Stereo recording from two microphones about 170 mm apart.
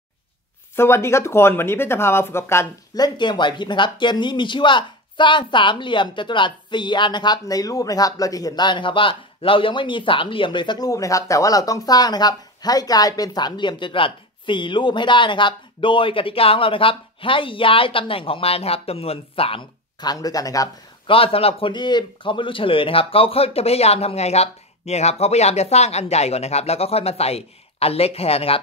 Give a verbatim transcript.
สวัสดีครับทุกคนวันนี้เพชรจะพามาฝึกกับการเล่นเกมไหวพริบนะครับเกมนี้มีชื่อว่าสร้างสามเหลี่ยมจัตุรัสสี่อันนะครับในรูปนะครับเราจะเห็นได้นะครับว่าเรายังไม่มีสามเหลี่ยมเลยสักรูปนะครับแต่ว่าเราต้องสร้างนะครับให้กลายเป็นสามเหลี่ยมจัตุรัสสี่รูปให้ได้นะครับโดยกติกาของเรานะครับให้ย้ายตำแหน่งของมันนะครับจำนวนสามครั้งด้วยกันนะครับก็สำหรับคนที่เขาไม่รู้เฉลยนะครับเขาเขาจะพยายามทำไงครับเนี่ยครับเขาพยายามจะสร้างอันใหญ่ก่อนนะครับแล้วก็ค่อยมาใส่อันเล็กแทนนะครับ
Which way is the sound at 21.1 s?
35° left (ahead or behind).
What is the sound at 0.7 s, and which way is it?
Speech, 15° left (ahead or behind).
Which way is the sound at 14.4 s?
30° left (ahead or behind).